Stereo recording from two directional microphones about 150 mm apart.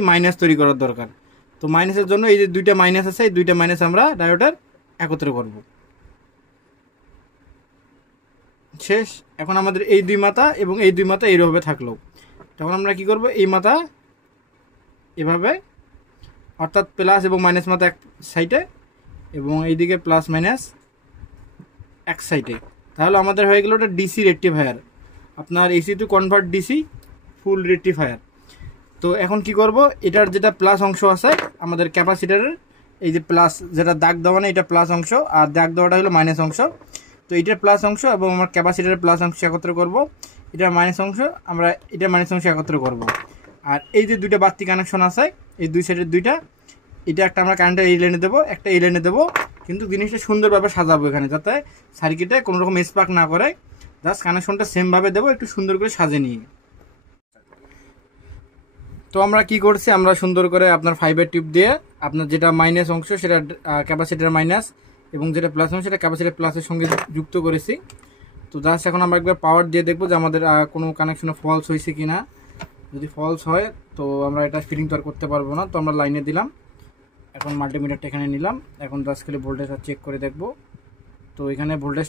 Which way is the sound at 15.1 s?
50° left (ahead or behind).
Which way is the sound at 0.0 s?
45° left (ahead or behind).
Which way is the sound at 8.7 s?
45° left (ahead or behind).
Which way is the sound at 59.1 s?
30° left (ahead or behind).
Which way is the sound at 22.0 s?
50° left (ahead or behind).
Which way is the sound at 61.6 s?
35° left (ahead or behind).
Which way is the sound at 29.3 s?
35° left (ahead or behind).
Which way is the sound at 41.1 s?
50° left (ahead or behind).